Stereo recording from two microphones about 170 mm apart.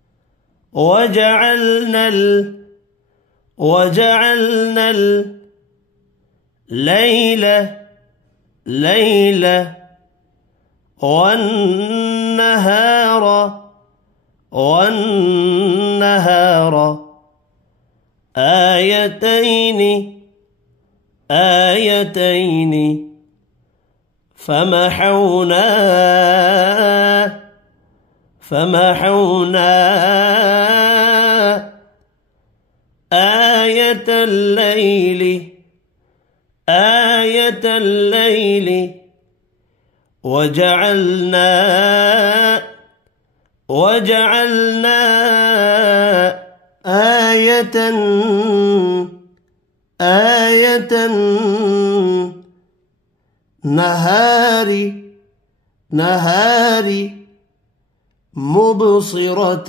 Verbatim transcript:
وجعلنا ال وجعلنا الليل ليلة والنهار والنهار آيتين آيتين فمحونا فمحونا آية الليل آية الليل وجعلنا وجعلنا آية آية نهار نهار مبصرة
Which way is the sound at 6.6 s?
45° left (ahead or behind).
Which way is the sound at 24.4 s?
35° left (ahead or behind).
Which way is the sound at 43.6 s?
40° left (ahead or behind).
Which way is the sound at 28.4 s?
35° left (ahead or behind).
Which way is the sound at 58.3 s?
30° left (ahead or behind).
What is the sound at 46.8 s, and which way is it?
Mantra, 25° left (ahead or behind).